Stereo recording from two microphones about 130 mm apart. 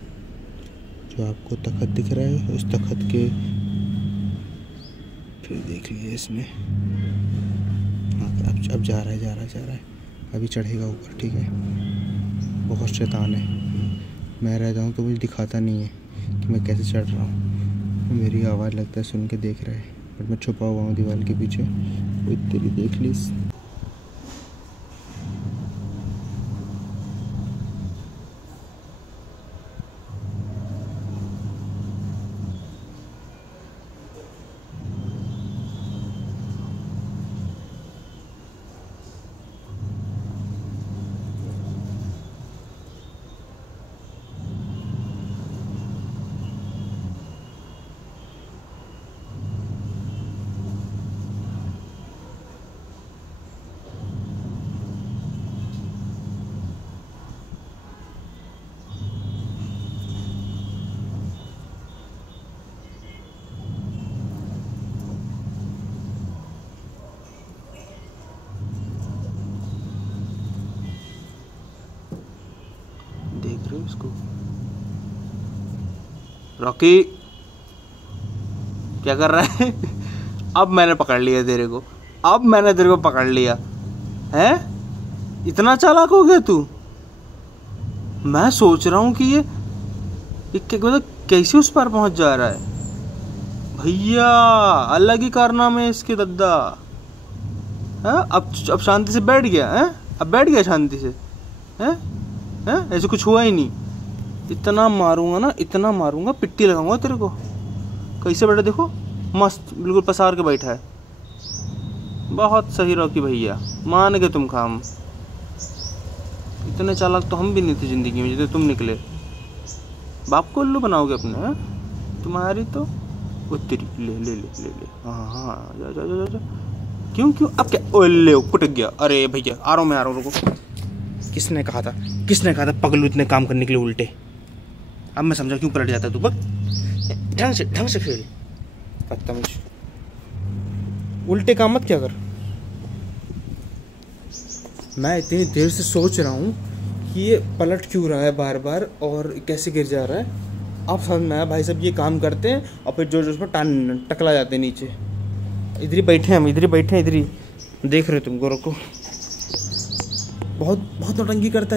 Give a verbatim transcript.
जो आपको तख्त दिख रहा है उस तख्त के फिर देख लीजिए इसने। हाँ अब अब जा रहा है जा रहा है जा रहा है अभी चढ़ेगा ऊपर। ठीक है, बहुत शैतान है। मैं रह जाऊँ तो मुझे दिखाता नहीं है कि मैं कैसे चढ़ रहा हूँ। मेरी आवाज़ लगता है सुन के देख रहा है, बट मैं छुपा हुआ हूँ दीवार के पीछे। वो तेरी देख ली। देख रहे हो इसको? रॉकी क्या कर रहा है? अब मैंने पकड़ लिया तेरे को, अब मैंने तेरे को पकड़ लिया है। इतना चालाक हो गया तू। मैं सोच रहा हूँ कि ये मतलब कैसे उस पर पहुंच जा रहा है। भैया अलग ही कारनामे इसके दद्दा। है अब अब शांति से बैठ गया है, अब बैठ गया शांति से है, है? ऐसे कुछ हुआ ही नहीं। इतना मारूंगा ना, इतना मारूंगा, पिट्टी लगाऊंगा तेरे को। कैसे बैठा देखो, मस्त बिल्कुल पसार के बैठा है। बहुत सही रॉकी भैया, मान गए तुम काम। इतने चालाक तो हम भी नहीं थे जिंदगी में जितने तुम निकले। बाप को उल्लू बनाओगे अपने है? तुम्हारी तो उत्तरी ले ले ले ले ले हाँ हाँ जा जा जा जा। क्यों क्यों अब क्या? ओले कुट गया। अरे भैया आ रहा हूँ मैं, आ रहा हूँ, रुको। किसने कहा था, किसने कहा था पगलू इतने काम करने के लिए उल्टे? अब मैं समझा क्यों पलट जाता तू। बस ढंग से ढंग से खेल, बदतमीज। उल्टे काम मत क्या कर। मैं इतनी देर से सोच रहा हूँ कि ये पलट क्यों रहा है बार बार और कैसे गिर जा रहा है। अब समझ में आया भाई साहब ये काम करते हैं और फिर जो जो उसमें टान टकला जाते हैं नीचे। इधर ही बैठे हैं हम, इधर ही बैठे हैं, इधर ही देख रहे तुमको। रुको, बहुत बहुत नौटंकी करता है।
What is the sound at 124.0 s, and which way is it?
Speech, 60° right (ahead or behind).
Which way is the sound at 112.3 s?
10° left (ahead or behind).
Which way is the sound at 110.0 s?
25° left (ahead or behind).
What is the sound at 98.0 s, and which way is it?
Speech, 10° left (ahead or behind).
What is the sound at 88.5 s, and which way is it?
Speech, 10° right (ahead or behind).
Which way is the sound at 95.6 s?
35° left (ahead or behind).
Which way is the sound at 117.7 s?
10° left (ahead or behind).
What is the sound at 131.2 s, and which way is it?
Speech, 25° left (ahead or behind).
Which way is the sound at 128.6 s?
25° left (ahead or behind).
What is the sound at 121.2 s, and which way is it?
A man's voice, 20° left (ahead or behind).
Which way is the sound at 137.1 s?
10° left (ahead or behind).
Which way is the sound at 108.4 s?
10° left (ahead or behind).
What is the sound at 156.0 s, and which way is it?
Speech, centre (ahead or behind).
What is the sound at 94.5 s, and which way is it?
Speech, 5° left (ahead or behind).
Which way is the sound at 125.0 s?
10° left (ahead or behind).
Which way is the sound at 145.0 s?
25° left (ahead or behind).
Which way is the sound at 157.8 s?
20° left (ahead or behind).